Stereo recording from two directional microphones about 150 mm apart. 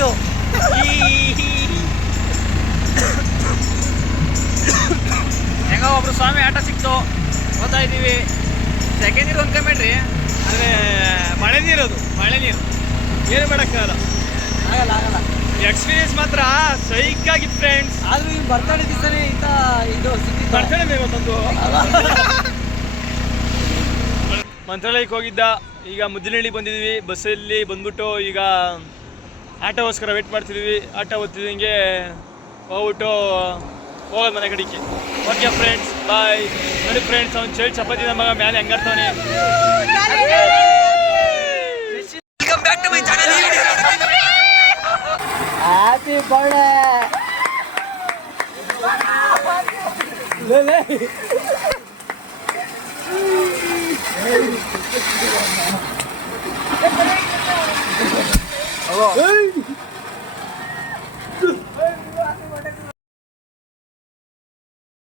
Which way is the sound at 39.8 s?
10° right (ahead or behind).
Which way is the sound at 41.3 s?
5° left (ahead or behind).